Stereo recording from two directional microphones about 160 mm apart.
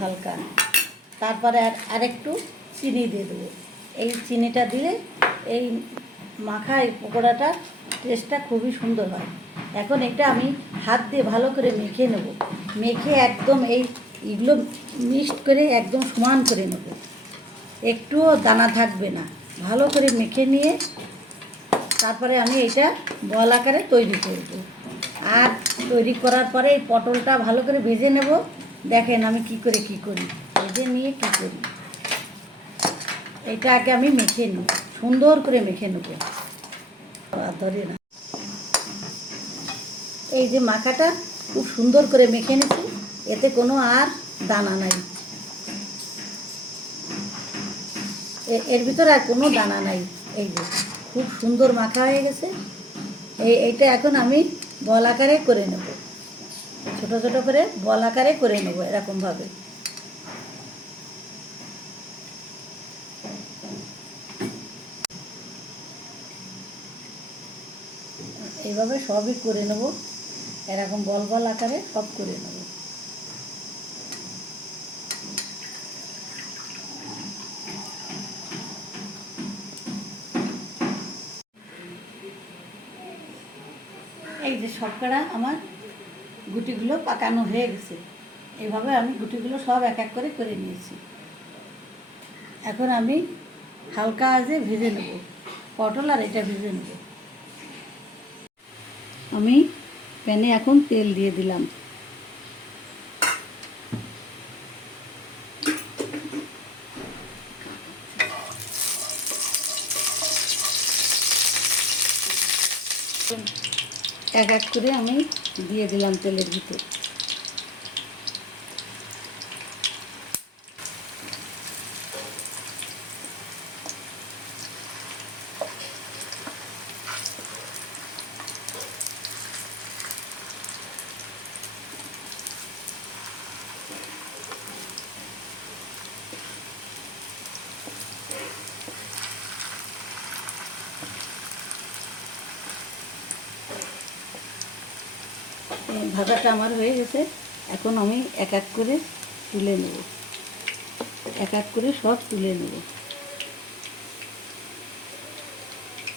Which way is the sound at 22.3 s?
20° right (ahead or behind).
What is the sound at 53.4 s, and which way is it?
A child's voice, 25° right (ahead or behind).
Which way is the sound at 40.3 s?
15° right (ahead or behind).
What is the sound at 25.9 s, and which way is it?
A woman's voice, 20° right (ahead or behind).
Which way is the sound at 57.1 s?
15° right (ahead or behind).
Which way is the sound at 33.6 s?
25° right (ahead or behind).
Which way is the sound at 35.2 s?
25° right (ahead or behind).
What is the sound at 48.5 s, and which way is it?
A child's voice, 20° right (ahead or behind).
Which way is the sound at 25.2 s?
30° right (ahead or behind).